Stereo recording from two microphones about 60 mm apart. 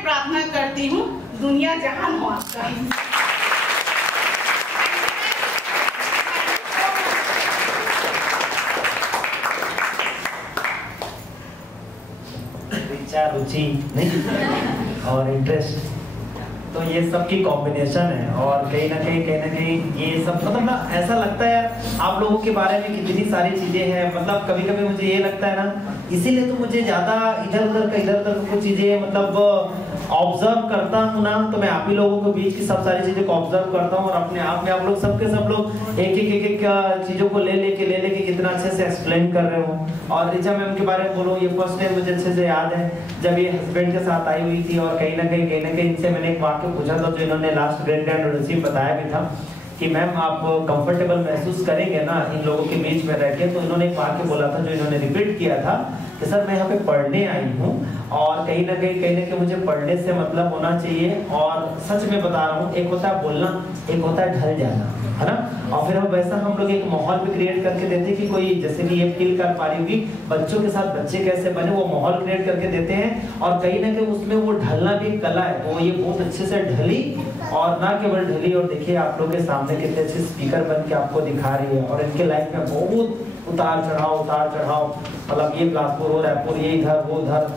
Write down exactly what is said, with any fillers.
प्रार्थना करती हूँ, दुनिया जहान हो आपका। इच्छा, रुचि नहीं और इंटरेस्ट, तो ये सब की कॉम्बिनेशन है। और कहीं ना कहीं कहीं ना कहीं ये सब मतलब ना ऐसा लगता है आप लोगों के बारे में कितनी सारी चीजें हैं। मतलब कभी कभी मुझे ये लगता है ना, इसीलिए तो मुझे ज्यादा इधर उधर का इधर उधर कुछ चीजें मतलब ऑब्जर्व करता हूँ ना, तो मैं आप ही लोगों के बीच की सब सारी चीजों को ऑब्जर्व करता हूँ और अपने आप में आप लोग सबके सब लोग एक एक एक एक चीजों को ले लेके ले लेके कितना अच्छे से एक्सप्लेन कर रहे हो। और ऋचा मैम के बारे में बोलूँ, ये फर्स्ट टाइम मुझे अच्छे से याद है जब ये हस्बैंड के साथ आई हुई थी और कहीं ना कहीं कहीं ना कहीं इनसे मैंने एक वाक्य पूछा था जो इन्होंने लास्ट ग्रेड एंड रिसीव बताया भी था कि मैम आप कंफर्टेबल महसूस करेंगे ना इन लोगों के बीच में रह के। तो इन्होंने एक वाक्य बोला था जो इन्होंने रिपीट किया था कि सर मैं यहाँ पे पढ़ने आई हूँ और कहीं ना कहीं कहीं ना कहीं मुझे पढ़ने से मतलब होना चाहिए। और सच में बता रहा हूँ, एक होता है बोलना, एक होता है ढल जाना, है ना। और फिर हम वैसा हम लोग एक माहौल भी क्रिएट करके देते हैं कि कोई जैसे कि ये फील कर पा रही होगी बच्चों के साथ बच्चे कैसे बने, वो माहौल क्रिएट करके देते हैं। और कहीं ना कहीं उसमें वो ढलना भी एक कला है, वो ये बहुत अच्छे से ढली और ना केवल ढली। और देखिए आप लोग के सामने कितने अच्छे स्पीकर बन के आपको दिखा रही है। और इनके लाइफ में बहुत उतार चढ़ाव उतार चढ़ाव मतलब ये बिलासपुर हो, रायपुर, ये इधर वो उधर।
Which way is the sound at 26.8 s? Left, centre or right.
Right.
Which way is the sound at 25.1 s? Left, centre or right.
Right.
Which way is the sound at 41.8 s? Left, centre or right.
Right.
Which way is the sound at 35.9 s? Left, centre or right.
Right.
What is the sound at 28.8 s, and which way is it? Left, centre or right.
Speech, right.